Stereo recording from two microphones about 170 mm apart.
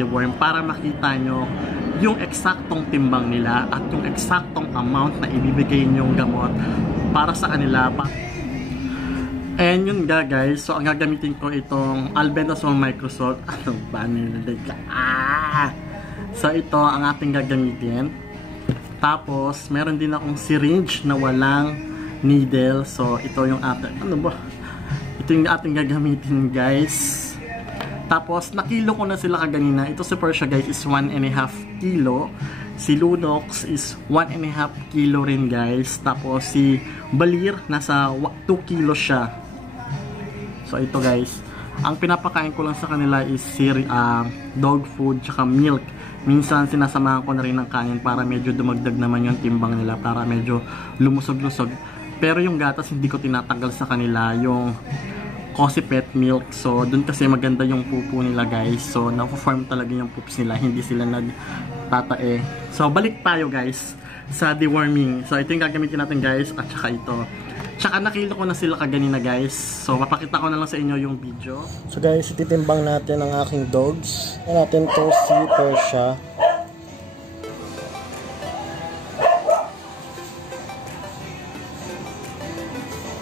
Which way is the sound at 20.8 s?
Centre (ahead or behind).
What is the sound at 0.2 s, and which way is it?
A woman's voice, centre (ahead or behind).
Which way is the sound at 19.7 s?
Centre (ahead or behind).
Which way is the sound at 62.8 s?
Centre (ahead or behind).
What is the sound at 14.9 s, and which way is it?
Livestock, centre (ahead or behind).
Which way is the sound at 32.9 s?
5° left (ahead or behind).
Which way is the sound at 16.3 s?
Centre (ahead or behind).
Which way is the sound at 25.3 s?
Centre (ahead or behind).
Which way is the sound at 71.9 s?
25° right (ahead or behind).